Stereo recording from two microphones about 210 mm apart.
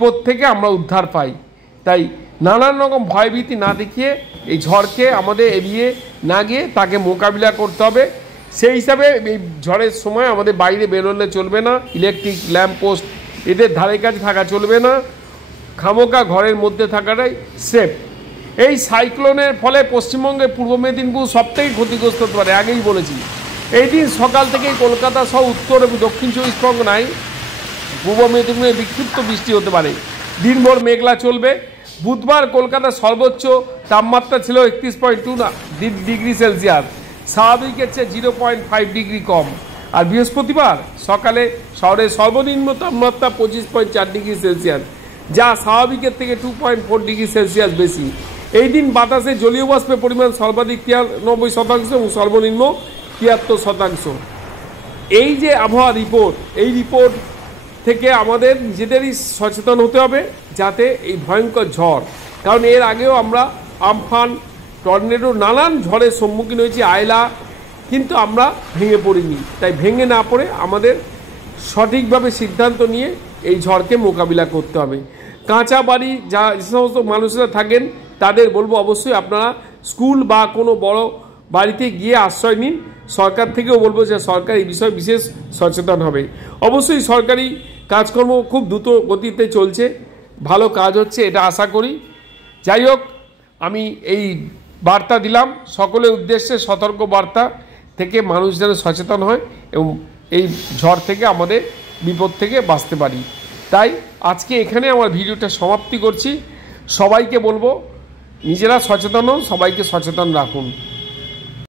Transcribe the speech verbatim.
বিপদ থেকে আমরা উদ্ধার পাই। তাই নানান রকম ভয়ভীতি না দেখিয়ে এই ঝড়কে আমাদের এড়িয়ে না গিয়ে তাকে মোকাবিলা করতে হবে। সেই হিসাবে এই ঝড়ের সময় আমাদের বাইরে বেরোলে চলবে না, ইলেকট্রিক ল্যাম্পপোস্ট এদের ধারে কাছে থাকা চলবে না, খামোকা ঘরের মধ্যে থাকাটাই সেফ। এই সাইক্লোনের ফলে পশ্চিমবঙ্গের পূর্ব মেদিনীপুর সবথেকে ক্ষতিগ্রস্ত হতে পারে, আগেই বলেছি। এই দিন সকাল থেকেই কলকাতা সহ উত্তর এবং দক্ষিণ চব্বিশ পরগনায় পূর্ব মেদিনীপুরে বিক্ষিপ্ত বৃষ্টি হতে পারে, দিনভর মেঘলা চলবে। বুধবার কলকাতার সর্বোচ্চ তাপমাত্রা ছিল একত্রিশ পয়েন্ট টু ডিগ্রি সেলসিয়াস, স্বাভাবিকের চেয়ে জিরো পয়েন্ট ফাইভ ডিগ্রি কম। আর বৃহস্পতিবার সকালে শহরের সর্বনিম্ন তাপমাত্রা পঁচিশ পয়েন্ট চার ডিগ্রি সেলসিয়াস, যা স্বাভাবিকের থেকে two point four degree Celsius বেশি। এই দিন বাতাসে জলীয় বাষ্পের পরিমাণ সর্বাধিক তিরানব্বই শতাংশ এবং সর্বনিম্ন তিয়াত্তর শতাংশ। এই যে আবহাওয়া রিপোর্ট, এই রিপোর্ট থেকে আমাদের নিজেদেরই সচেতন হতে হবে যাতে এই ভয়ঙ্কর ঝড়, কারণ এর আগেও আমরা আমফান, টর্নেডো, নানান ঝড়ের সম্মুখীন হয়েছি, আয়লা, কিন্তু আমরা ভেঙে পড়িনি। তাই ভেঙে না পড়ে আমাদের সঠিকভাবে সিদ্ধান্ত নিয়ে এই ঝড়কে মোকাবিলা করতে হবে। কাঁচা বাড়ি যা যে সমস্ত মানুষরা থাকেন তাদের বলবো অবশ্যই আপনারা স্কুল বা কোনো বড় বাড়িতে গিয়ে আশ্রয় নিন। সরকার থেকেও বলবো যে সরকার এই বিষয়ে বিশেষ সচেতন হবে। অবশ্যই সরকারি কাজকর্ম খুব দ্রুত গতিতে চলছে, ভালো কাজ হচ্ছে, এটা আশা করি। যাই হোক, আমি এই বার্তা দিলাম সকলের উদ্দেশ্যে, সতর্ক বার্তা থেকে মানুষ যেন সচেতন হয় এবং এই ঝড় থেকে আমাদের বিপদ থেকে বাঁচতে পারি। তাই আজকে এখানে আমার ভিডিওটা সমাপ্তি করছি। সবাইকে বলবো নিজেরা সচেতন হন, সবাইকে সচেতন রাখুন।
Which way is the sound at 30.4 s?
5° right (ahead or behind).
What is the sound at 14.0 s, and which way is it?
A man's voice, 10° right (ahead or behind).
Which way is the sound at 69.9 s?
15° right (ahead or behind).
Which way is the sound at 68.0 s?
15° right (ahead or behind).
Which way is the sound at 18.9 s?
5° right (ahead or behind).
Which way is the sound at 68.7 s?
Centre (ahead or behind).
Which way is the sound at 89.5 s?
15° right (ahead or behind).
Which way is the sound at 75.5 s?
20° right (ahead or behind).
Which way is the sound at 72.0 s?
15° right (ahead or behind).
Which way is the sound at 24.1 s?
5° right (ahead or behind).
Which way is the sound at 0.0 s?
5° right (ahead or behind).